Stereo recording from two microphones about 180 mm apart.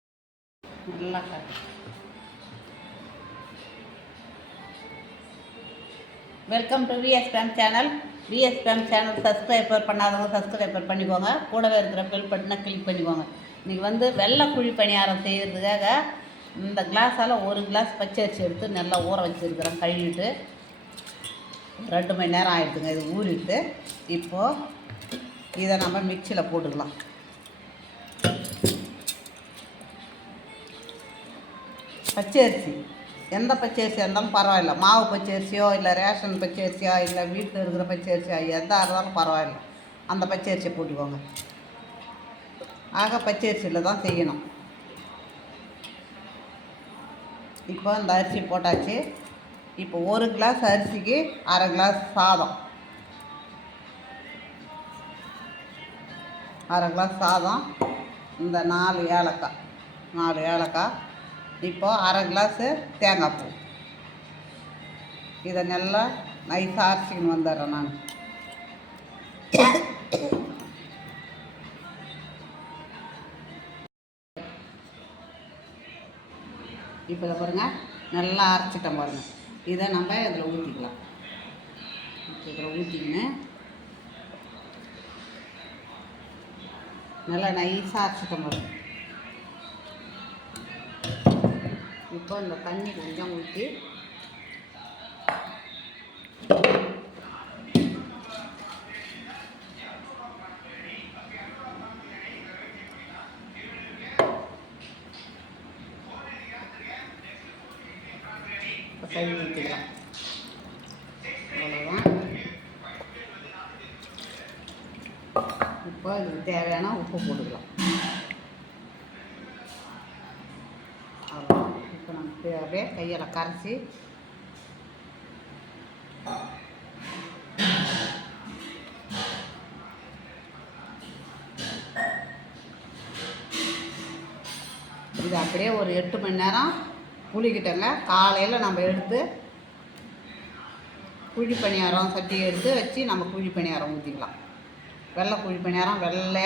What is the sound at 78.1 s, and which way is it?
A woman's voice, 25° left (ahead or behind).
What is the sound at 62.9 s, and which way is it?
A woman's voice, 5° left (ahead or behind).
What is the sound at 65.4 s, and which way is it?
A woman's voice, 5° left (ahead or behind).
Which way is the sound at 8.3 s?
20° left (ahead or behind).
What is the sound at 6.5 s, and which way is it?
A woman's voice, 15° left (ahead or behind).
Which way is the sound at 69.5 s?
Centre (ahead or behind).